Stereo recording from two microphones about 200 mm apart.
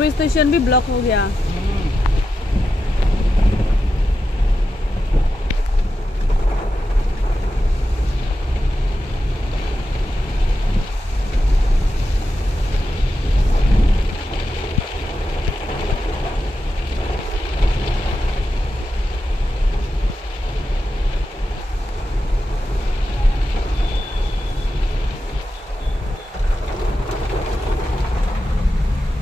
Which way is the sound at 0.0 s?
50° left (ahead or behind).